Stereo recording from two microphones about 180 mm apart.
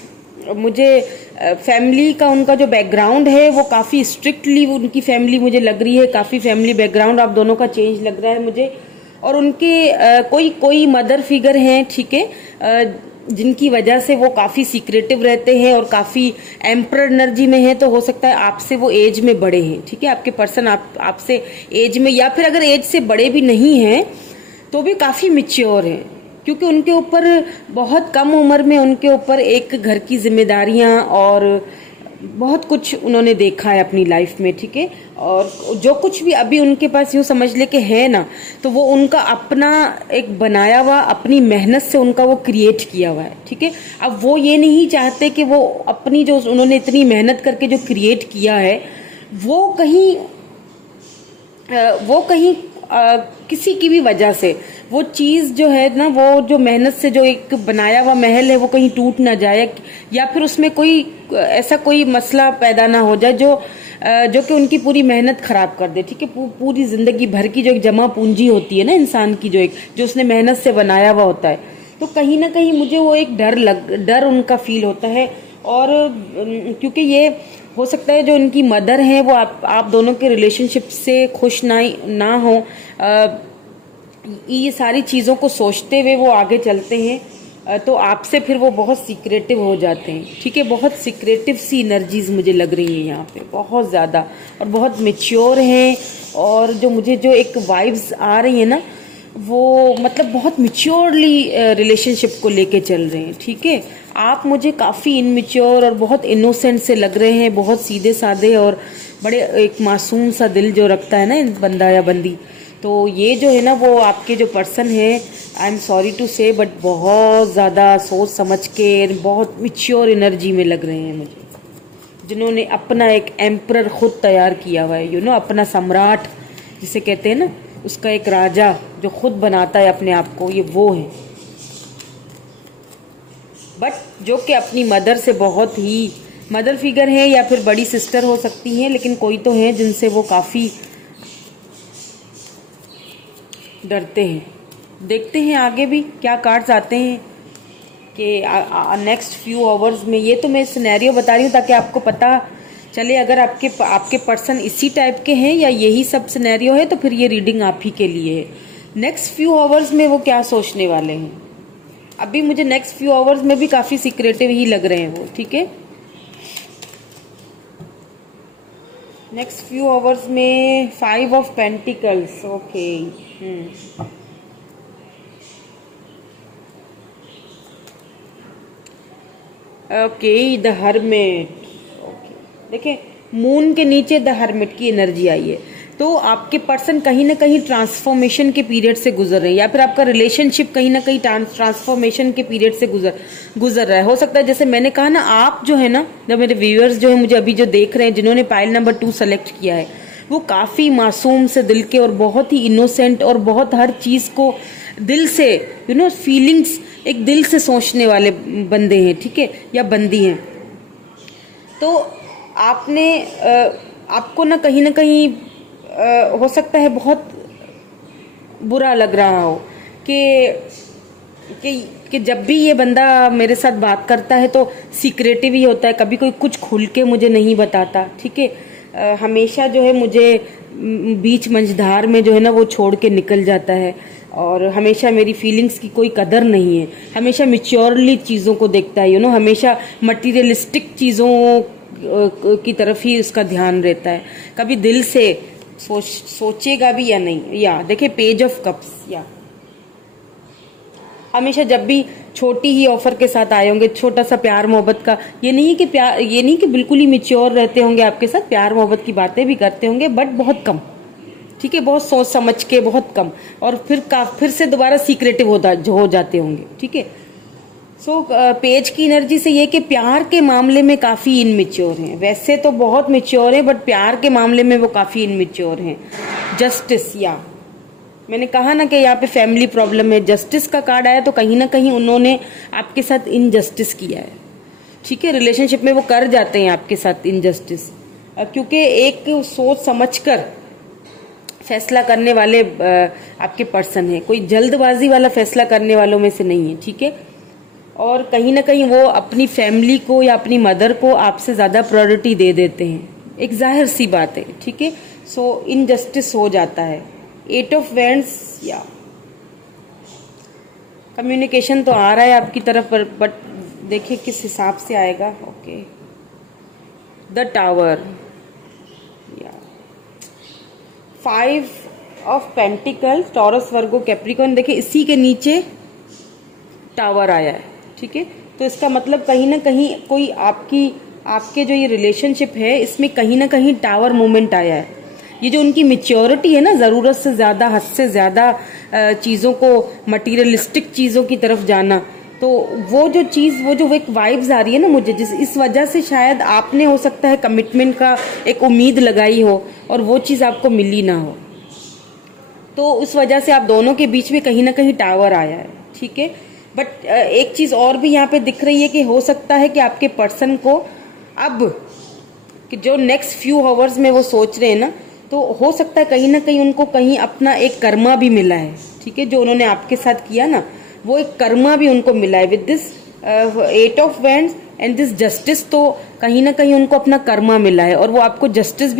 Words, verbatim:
मुझे फैमिली का उनका जो बैकग्राउंड है वो काफ़ी स्ट्रिक्टली उनकी फैमिली मुझे लग रही है, काफ़ी फैमिली बैकग्राउंड आप दोनों का चेंज लग रहा है मुझे। और उनके आ, कोई कोई मदर फिगर हैं, ठीक है, जिनकी वजह से वो काफ़ी सीक्रेटिव रहते हैं और काफ़ी एम्परर एनर्जी में है, तो हो सकता है आपसे वो एज में बड़े हैं, ठीक है, आपके पर्सन आप आपसे एज में, या फिर अगर एज से बड़े भी नहीं हैं तो भी काफ़ी मैच्योर हैं, क्योंकि उनके ऊपर बहुत कम उम्र में उनके ऊपर एक घर की जिम्मेदारियां और बहुत कुछ उन्होंने देखा है अपनी लाइफ में, ठीक है। और जो कुछ भी अभी उनके पास यूँ समझ ले कि है ना, तो वो उनका अपना एक बनाया हुआ, अपनी मेहनत से उनका वो क्रिएट किया हुआ है, ठीक है। अब वो ये नहीं चाहते कि वो अपनी जो उन्होंने इतनी मेहनत करके जो क्रिएट किया है वो कहीं वो कहीं आ, किसी की भी वजह से वो चीज़ जो है ना, वो जो मेहनत से जो एक बनाया हुआ महल है वो कहीं टूट ना जाए, या फिर उसमें कोई ऐसा कोई मसला पैदा ना हो जाए जो जो कि उनकी पूरी मेहनत खराब कर दे, ठीक है। पूरी जिंदगी भर की जो एक जमा पूंजी होती है ना इंसान की, जो एक जो उसने मेहनत से बनाया हुआ होता है, तो कहीं ना कहीं मुझे वो एक डर लग डर उनका फील होता है। और क्योंकि ये हो सकता है जो उनकी मदर हैं वो आप आप दोनों के रिलेशनशिप से खुश ना ना हो, ये सारी चीज़ों को सोचते हुए वो आगे चलते हैं, तो आपसे फिर वो बहुत सीक्रेटिव हो जाते हैं, ठीक है। बहुत सीक्रेटिव सी एनर्जीज मुझे लग रही हैं यहाँ पे, बहुत ज़्यादा, और बहुत मैच्योर हैं। और जो मुझे जो एक वाइब्स आ रही है ना, वो मतलब बहुत मैच्योरली रिलेशनशिप को लेके चल रहे हैं, ठीक है। आप मुझे काफ़ी इनमेच्योर और बहुत इनोसेंट से लग रहे हैं, बहुत सीधे साधे और बड़े एक मासूम सा दिल जो रखता है ना बंदा या बंदी, तो ये जो है ना वो आपके जो पर्सन है, आई एम सॉरी टू से, बट बहुत ज़्यादा सोच समझ के बहुत मैच्योर एनर्जी में लग रहे हैं मुझे, जिन्होंने अपना एक एम्परर खुद तैयार किया हुआ है, यू नो, अपना सम्राट जिसे कहते हैं ना, उसका एक राजा जो खुद बनाता है अपने आप को, ये वो है। बट जो कि अपनी मदर से बहुत ही, मदर फिगर है या फिर बड़ी सिस्टर हो सकती हैं, लेकिन कोई तो है जिनसे वो काफ़ी डरते हैं। देखते हैं आगे भी क्या कार्ड्स आते हैं कि नेक्स्ट फ्यू आवर्स में। ये तो मैं सिनेरियो बता रही हूँ ताकि आपको पता चले, अगर आपके आपके पर्सन इसी टाइप के हैं या यही सब सिनेरियो है, तो फिर ये रीडिंग आप ही के लिए है। नेक्स्ट फ्यू आवर्स में वो क्या सोचने वाले हैं, अभी मुझे नेक्स्ट फ्यू आवर्स में भी काफ़ी सीक्रेटिव ही लग रहे हैं वो, ठीक है। नेक्स्ट फ्यू आवर्स में five of pentacles, okay, hmm okay, the hermit, okay, देखिए मून के नीचे द हर्मिट की एनर्जी आई है, तो आपके पर्सन कहीं ना कहीं ट्रांसफॉर्मेशन के पीरियड से गुजर रहे हैं, या फिर आपका रिलेशनशिप कहीं ना कहीं ट्रांसफॉर्मेशन के पीरियड से गुजर गुजर रहा है। हो सकता है जैसे मैंने कहा ना, आप जो है ना, जब मेरे व्यूअर्स जो है मुझे अभी जो देख रहे हैं, जिन्होंने पाइल नंबर टू सेलेक्ट किया है, वो काफ़ी मासूम से दिल के और बहुत ही इनोसेंट और बहुत हर चीज़ को दिल से यू नो फीलिंग्स, एक दिल से सोचने वाले बंदे हैं, ठीक है, या बंदी हैं। तो आपने आपको ना कहीं ना कहीं हो सकता है बहुत बुरा लग रहा हो कि कि कि जब भी ये बंदा मेरे साथ बात करता है तो सीक्रेटिव ही होता है, कभी कोई कुछ खुल के मुझे नहीं बताता, ठीक है। हमेशा जो है मुझे बीच मंझधार में जो है ना वो छोड़ के निकल जाता है, और हमेशा मेरी फीलिंग्स की कोई कदर नहीं है, हमेशा मैच्योरली चीज़ों को देखता है, यू नो हमेशा मटीरियलिस्टिक चीज़ों की तरफ ही उसका ध्यान रहता है, कभी दिल से सोच सोचेगा भी या नहीं। या देखिए पेज ऑफ कप्स, या हमेशा जब भी छोटी ही ऑफर के साथ आए होंगे, छोटा सा प्यार मोहब्बत का, ये नहीं कि प्यार, ये नहीं कि बिल्कुल ही मैच्योर रहते होंगे आपके साथ, प्यार मोहब्बत की बातें भी करते होंगे बट बहुत कम, ठीक है, बहुत सोच समझ के बहुत कम, और फिर का फिर से दोबारा सीक्रेटिव होता हो जाते होंगे, ठीक है। सो पेज की एनर्जी से ये कि प्यार के मामले में काफ़ी इनमेच्योर हैं, वैसे तो बहुत मैच्योर है बट प्यार के मामले में वो काफ़ी इनमेच्योर हैं। जस्टिस, या मैंने कहा ना कि यहाँ पे फैमिली प्रॉब्लम है, जस्टिस का कार्ड आया तो कहीं ना कहीं उन्होंने आपके साथ इनजस्टिस किया है, ठीक है, रिलेशनशिप में वो कर जाते हैं आपके साथ इनजस्टिस, क्योंकि एक सोच समझकर फैसला करने वाले आपके पर्सन है, कोई जल्दबाजी वाला फैसला करने वालों में से नहीं है, ठीक है। और कहीं ना कहीं वो अपनी फैमिली को या अपनी मदर को आपसे ज़्यादा प्रायोरिटी दे देते हैं, एक जाहिर सी बात है, ठीक है। सो इनजस्टिस हो जाता है। एट ऑफ वैंड्स, या कम्युनिकेशन तो आ रहा है आपकी तरफ पर, बट देखिए किस हिसाब से आएगा। ओके, द टावर, या five of pentacle, taurus, Virgo, Capricorn, देखिए इसी के नीचे टावर आया है, ठीक है। तो इसका मतलब कहीं ना कहीं कोई आपकी आपके जो ये रिलेशनशिप है इसमें कहीं ना कहीं टावर मूवमेंट आया है। ये जो उनकी मैच्योरिटी है ना, ज़रूरत से ज़्यादा, हद से ज़्यादा चीज़ों को, मटीरियलिस्टिक चीज़ों की तरफ जाना, तो वो जो चीज़, वो जो एक वाइब्स आ रही है ना मुझे, जिस इस वजह से शायद आपने हो सकता है कमिटमेंट का एक उम्मीद लगाई हो और वो चीज़ आपको मिली ना हो, तो उस वजह से आप दोनों के बीच में कहीं ना कहीं टावर आया है, ठीक है। बट एक चीज़ और भी यहाँ पे दिख रही है कि हो सकता है कि आपके पर्सन को अब कि जो नेक्स्ट फ्यू आवर्स में वो सोच रहे हैं ना, तो हो सकता है कहीं ना कहीं उनको कहीं अपना एक कर्मा भी मिला है, ठीक है, जो उन्होंने आपके साथ किया ना, वो एक कर्मा भी उनको मिला है with this eight of wands and this justice. तो कहीं ना कहीं उनको अपना कर्मा मिला है और वो आपको जस्टिस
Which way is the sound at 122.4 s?
45° left (ahead or behind).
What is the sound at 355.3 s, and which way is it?
A woman's voice, 50° left (ahead or behind).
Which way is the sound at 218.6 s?
45° left (ahead or behind).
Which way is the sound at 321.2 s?
50° left (ahead or behind).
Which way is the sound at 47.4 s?
45° left (ahead or behind).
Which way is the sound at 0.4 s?
50° left (ahead or behind).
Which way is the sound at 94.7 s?
45° left (ahead or behind).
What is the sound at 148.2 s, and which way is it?
A woman's voice, 55° left (ahead or behind).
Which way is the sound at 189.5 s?
50° left (ahead or behind).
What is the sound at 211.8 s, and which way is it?
A child's voice, 45° left (ahead or behind).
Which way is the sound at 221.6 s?
50° left (ahead or behind).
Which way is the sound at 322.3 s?
35° left (ahead or behind).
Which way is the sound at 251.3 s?
45° left (ahead or behind).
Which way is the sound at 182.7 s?
50° left (ahead or behind).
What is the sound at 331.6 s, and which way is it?
A woman's voice, 45° left (ahead or behind).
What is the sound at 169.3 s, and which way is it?
A woman's voice, 55° left (ahead or behind).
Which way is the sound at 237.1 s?
45° left (ahead or behind).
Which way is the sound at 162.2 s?
50° left (ahead or behind).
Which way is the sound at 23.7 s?
50° left (ahead or behind).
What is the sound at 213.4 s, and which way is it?
A woman's voice, 50° left (ahead or behind).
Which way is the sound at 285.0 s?
50° left (ahead or behind).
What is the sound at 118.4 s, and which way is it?
A woman's voice, 50° left (ahead or behind).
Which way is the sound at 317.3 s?
55° left (ahead or behind).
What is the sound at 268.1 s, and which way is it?
A woman's voice, 50° left (ahead or behind).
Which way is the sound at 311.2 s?
45° left (ahead or behind).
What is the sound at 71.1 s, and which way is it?
A woman's voice, 45° left (ahead or behind).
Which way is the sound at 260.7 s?
50° left (ahead or behind).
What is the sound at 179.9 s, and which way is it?
A woman's voice, 55° left (ahead or behind).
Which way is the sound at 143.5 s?
50° left (ahead or behind).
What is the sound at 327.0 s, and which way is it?
A woman's voice, 50° left (ahead or behind).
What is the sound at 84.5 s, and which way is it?
A woman's voice, 45° left (ahead or behind).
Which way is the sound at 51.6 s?
45° left (ahead or behind).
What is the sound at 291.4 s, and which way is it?
Speech, 50° left (ahead or behind).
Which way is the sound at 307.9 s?
50° left (ahead or behind).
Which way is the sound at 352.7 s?
45° left (ahead or behind).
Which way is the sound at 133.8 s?
45° left (ahead or behind).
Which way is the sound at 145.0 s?
50° left (ahead or behind).